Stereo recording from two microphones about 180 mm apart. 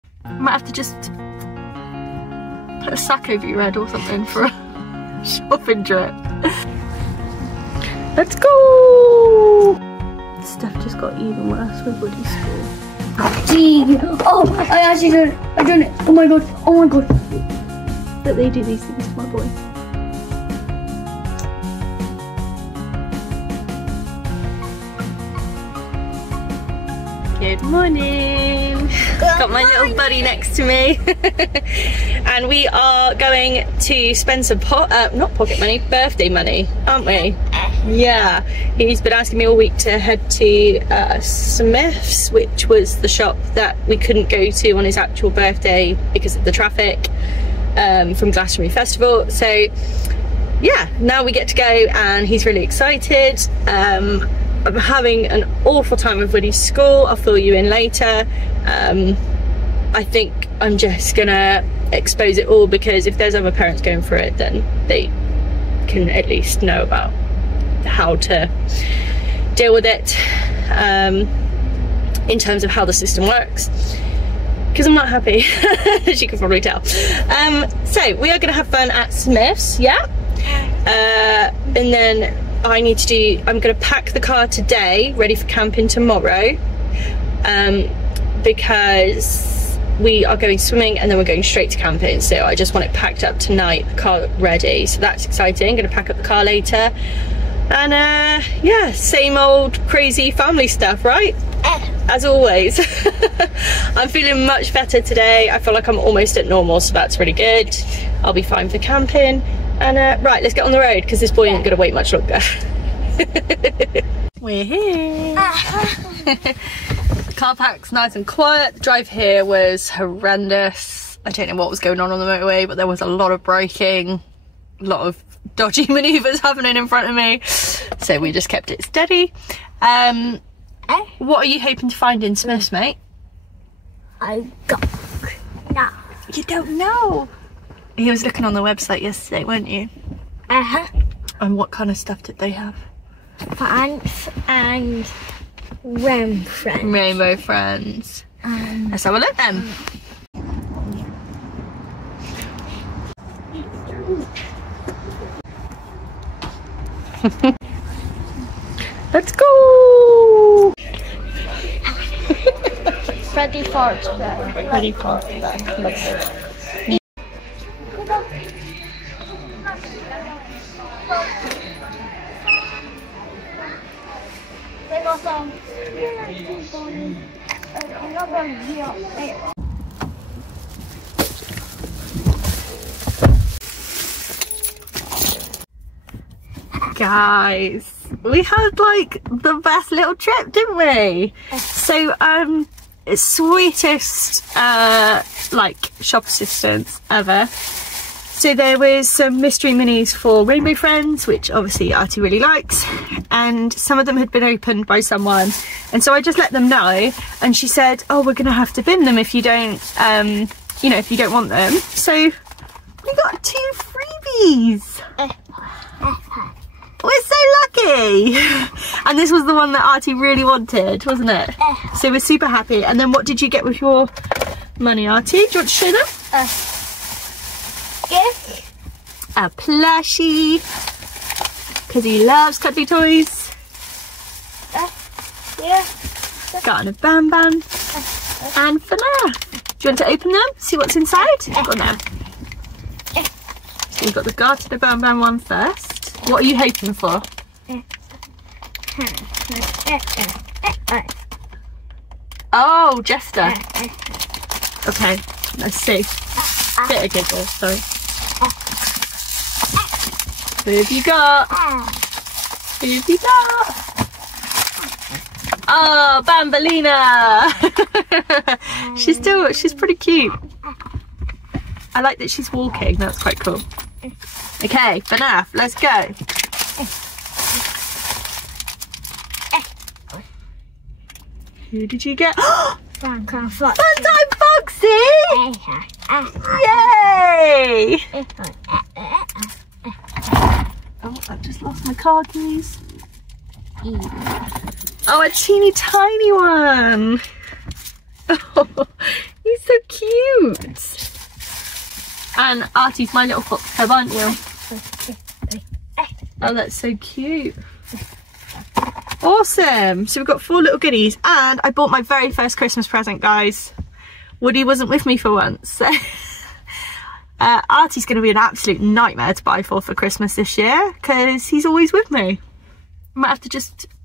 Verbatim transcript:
I might have to just put a sack over your head or something for a shopping trip. Let's go! Stuff just got even worse with Woody's school. Oh, I actually done it. I done it. Oh my god. Oh my god. That they do these things to my boy. Good morning. Got my little buddy next to me. And we are going to spend some, po uh, not pocket money, birthday money, aren't we? Yeah. He's been asking me all week to head to uh, Smith's, which was the shop that we couldn't go to on his actual birthday because of the traffic um, from Glastonbury Festival. So yeah, now we get to go and he's really excited. Um, I'm having an awful time with Woody's school. I'll fill you in later. Um, I think I'm just gonna expose it all because if there's other parents going for it, then they can at least know about how to deal with it um, in terms of how the system works. Because I'm not happy, as you can probably tell. Um, so we are gonna have fun at Smith's, yeah? Uh, and then I need to do, I'm going to pack the car today, ready for camping tomorrow, um, because we are going swimming and then we're going straight to camping, so I just want it packed up tonight, the car ready, so that's exciting. I'm going to pack up the car later, and uh, yeah, same old crazy family stuff, right? As always. I'm feeling much better today. I feel like I'm almost at normal, so that's really good. I'll be fine for camping. And uh, right, let's get on the road because this boy ain't gonna wait much longer. We're here. The car park's nice and quiet. The drive here was horrendous. I don't know what was going on on the motorway, but there was a lot of braking, a lot of dodgy manoeuvres happening in front of me. So we just kept it steady. Um, what are you hoping to find in Smith's, mate? I don't know. You don't know? He was looking on the website yesterday, weren't you? Uh-huh. And what kind of stuff did they have? Pants and Rainbow Friends. Rainbow Friends. Um, Let's have a look then. Let's go! Ready for it. Ready for it. 这个上，那个鱼哦，哎。Guys, we had like the best little trip, didn't we? So um sweetest uh like shop assistants ever. So there was some mystery minis for Rainbow Friends, which obviously Artie really likes, and some of them had been opened by someone, and so I just let them know, and she said, oh, we're gonna have to bin them if you don't um you know if you don't want them. So we got two freebies. We're so lucky! And this was the one that Artie really wanted, wasn't it? Uh, so we're super happy. And then what did you get with your money, Artie? Do you want to show them? Uh, yes. A plushie. Because he loves cuddly toys. Uh, yeah. Got a Bam Bam. Uh, uh, and F NAF. Do you want to open them? See what's inside? Uh, Go on now. Uh, so we've got the Guard to the Bam Bam one first. What are you hoping for? Oh, Jester. Okay, let's see. Bit of giggle, sorry. Who have you got? Who have you got? Oh, Bambolina. She's still, she's pretty cute. I like that she's walking, that's quite cool. Okay, F NAF, let's go. Who did you get? Funtime Foxy! Funtime Foxy! Yay! Oh, I've just lost my car keys. Oh, a teeny tiny one. Oh, he's so cute. And Artie's My Little Fox cub, aren't you? Oh, that's so cute. Awesome. So we've got four little goodies, and I bought my very first Christmas present, guys. Woody wasn't with me for once. So uh, Artie's going to be an absolute nightmare to buy for for Christmas this year because he's always with me. I might have to just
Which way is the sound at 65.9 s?
10° left (ahead or behind).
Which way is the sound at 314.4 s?
15° left (ahead or behind).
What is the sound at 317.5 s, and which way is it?
Speech, 10° left (ahead or behind).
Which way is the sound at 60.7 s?
20° left (ahead or behind).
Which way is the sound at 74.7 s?
15° left (ahead or behind).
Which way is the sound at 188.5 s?
15° left (ahead or behind).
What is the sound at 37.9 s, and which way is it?
A woman's voice, 10° left (ahead or behind).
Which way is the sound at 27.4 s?
15° left (ahead or behind).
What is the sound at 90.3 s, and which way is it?
Speech, 15° left (ahead or behind).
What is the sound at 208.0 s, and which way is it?
A woman's voice, 15° left (ahead or behind).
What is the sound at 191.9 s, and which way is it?
A woman's voice, 15° left (ahead or behind).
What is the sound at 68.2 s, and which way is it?
Speech, 15° left (ahead or behind).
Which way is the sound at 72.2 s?
15° left (ahead or behind).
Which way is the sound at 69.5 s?
15° left (ahead or behind).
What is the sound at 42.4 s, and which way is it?
A woman's voice, 15° left (ahead or behind).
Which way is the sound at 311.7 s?
15° left (ahead or behind).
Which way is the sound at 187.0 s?
15° left (ahead or behind).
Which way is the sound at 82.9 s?
15° left (ahead or behind).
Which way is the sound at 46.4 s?
20° left (ahead or behind).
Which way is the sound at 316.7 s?
20° left (ahead or behind).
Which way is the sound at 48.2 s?
15° left (ahead or behind).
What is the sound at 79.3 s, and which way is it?
Speech, 10° left (ahead or behind).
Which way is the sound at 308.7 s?
10° left (ahead or behind).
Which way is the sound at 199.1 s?
15° left (ahead or behind).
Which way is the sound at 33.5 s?
15° left (ahead or behind).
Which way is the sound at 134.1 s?
20° right (ahead or behind).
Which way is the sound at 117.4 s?
20° left (ahead or behind).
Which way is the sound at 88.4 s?
15° left (ahead or behind).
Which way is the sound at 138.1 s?
15° left (ahead or behind).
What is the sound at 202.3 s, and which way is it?
A woman's voice, 15° left (ahead or behind).